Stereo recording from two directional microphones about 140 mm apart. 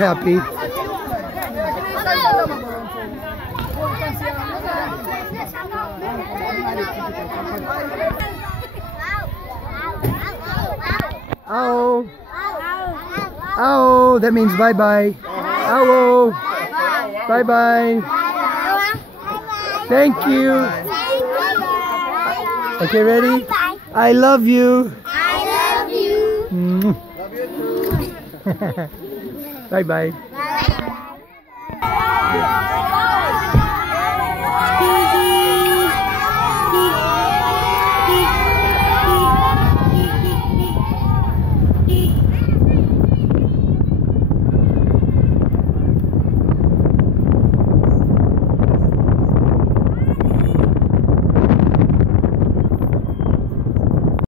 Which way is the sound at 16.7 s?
15° left (ahead or behind).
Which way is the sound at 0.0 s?
Centre (ahead or behind).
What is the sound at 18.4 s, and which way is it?
Children playing, 10° left (ahead or behind).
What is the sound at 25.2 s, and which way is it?
Child singing, 15° left (ahead or behind).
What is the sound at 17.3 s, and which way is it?
Speech, 5° right (ahead or behind).